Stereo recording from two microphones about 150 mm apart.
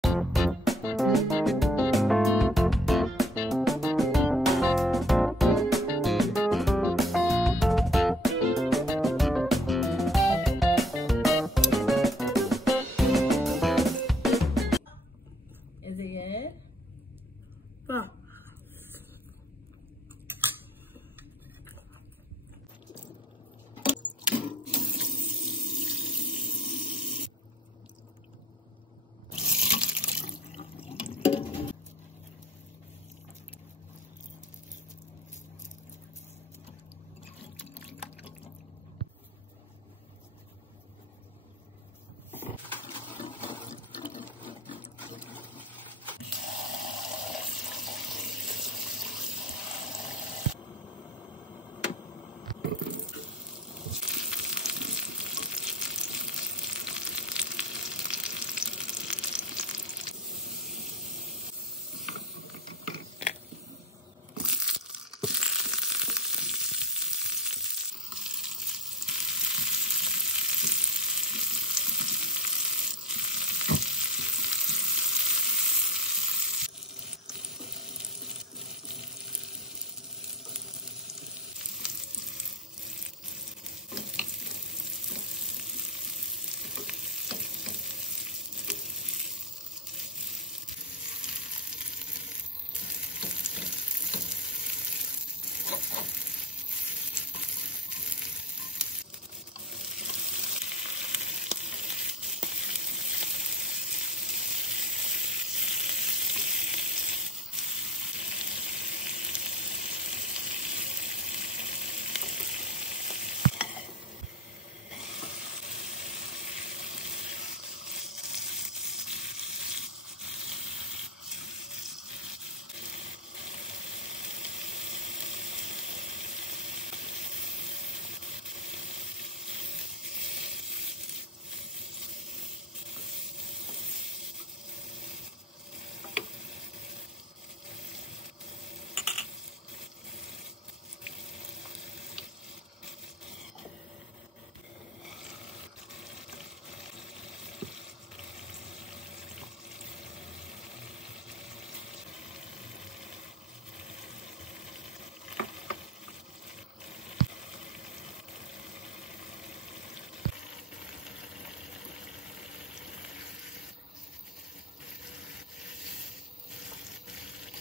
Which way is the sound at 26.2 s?
30° left (ahead or behind).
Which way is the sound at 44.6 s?
10° right (ahead or behind).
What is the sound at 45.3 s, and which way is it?
Water, 10° left (ahead or behind).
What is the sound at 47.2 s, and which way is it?
Water, centre (ahead or behind).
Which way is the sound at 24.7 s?
35° left (ahead or behind).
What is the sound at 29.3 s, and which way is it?
Water, 40° left (ahead or behind).